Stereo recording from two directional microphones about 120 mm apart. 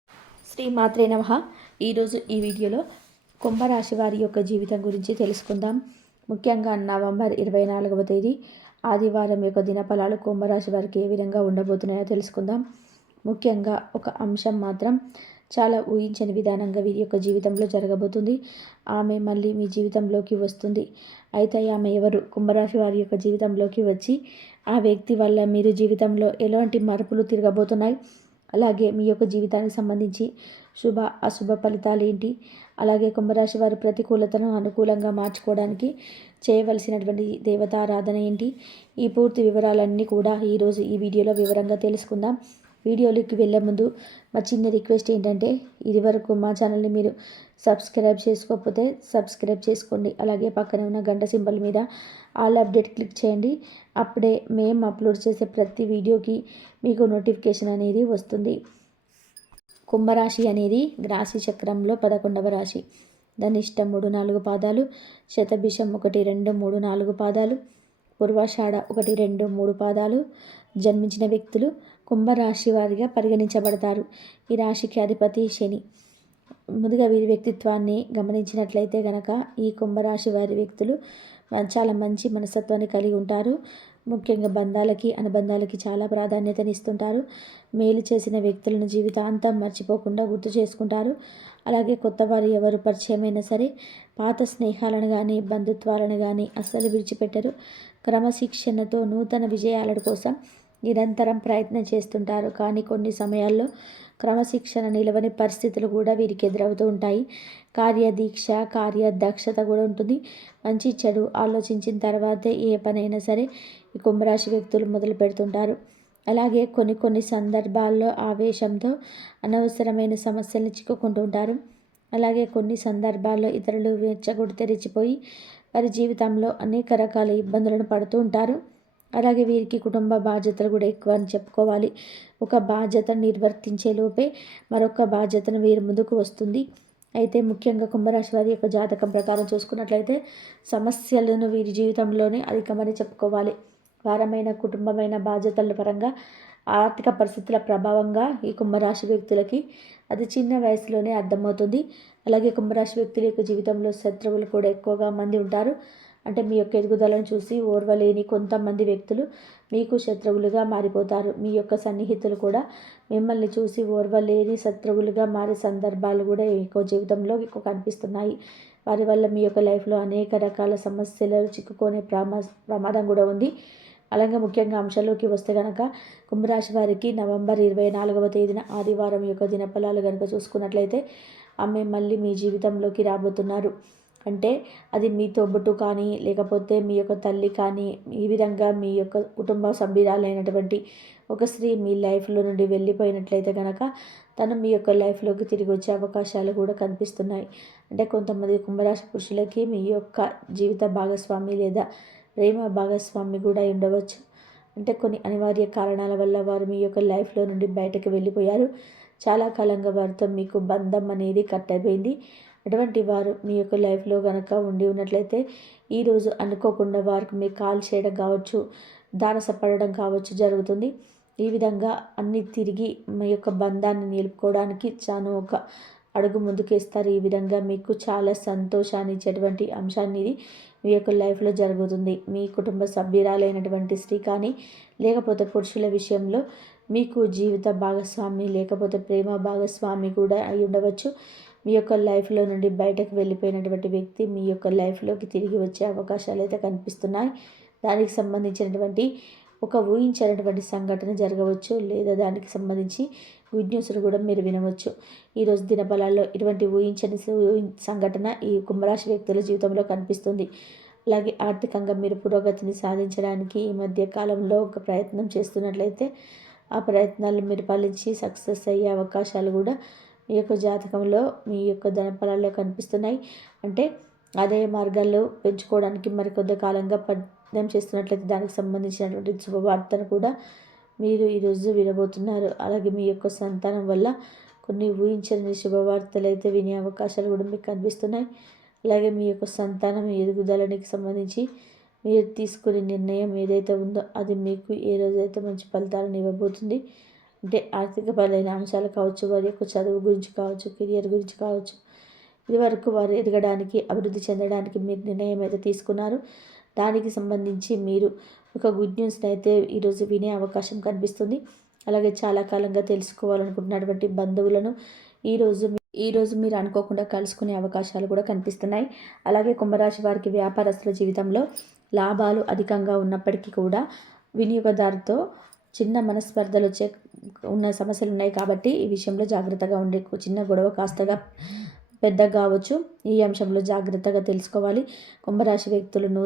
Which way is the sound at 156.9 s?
45° right (ahead or behind).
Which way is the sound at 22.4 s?
40° right (ahead or behind).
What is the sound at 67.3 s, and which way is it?
A woman's voice, 45° right (ahead or behind).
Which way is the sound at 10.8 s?
25° left (ahead or behind).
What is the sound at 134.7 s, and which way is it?
A woman's voice, 50° right (ahead or behind).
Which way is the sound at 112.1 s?
45° right (ahead or behind).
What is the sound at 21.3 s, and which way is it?
A woman's voice, 40° right (ahead or behind).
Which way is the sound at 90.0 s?
40° right (ahead or behind).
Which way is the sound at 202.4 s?
45° right (ahead or behind).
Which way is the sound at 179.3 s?
40° right (ahead or behind).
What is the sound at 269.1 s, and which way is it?
Speech, 45° right (ahead or behind).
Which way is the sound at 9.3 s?
25° right (ahead or behind).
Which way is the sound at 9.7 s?
40° right (ahead or behind).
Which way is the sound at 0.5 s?
55° right (ahead or behind).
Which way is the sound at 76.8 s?
45° right (ahead or behind).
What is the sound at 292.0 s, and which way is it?
Speech, 45° right (ahead or behind).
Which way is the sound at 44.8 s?
35° right (ahead or behind).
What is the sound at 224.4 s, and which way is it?
Speech, 45° right (ahead or behind).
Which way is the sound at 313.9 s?
45° right (ahead or behind).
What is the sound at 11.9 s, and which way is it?
A woman's voice, 30° right (ahead or behind).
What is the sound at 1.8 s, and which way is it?
A woman's voice, 55° right (ahead or behind).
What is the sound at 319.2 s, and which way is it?
A woman's voice, 50° right (ahead or behind).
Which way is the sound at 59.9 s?
45° right (ahead or behind).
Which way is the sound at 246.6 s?
45° right (ahead or behind).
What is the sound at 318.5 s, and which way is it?
Speech, 70° right (ahead or behind).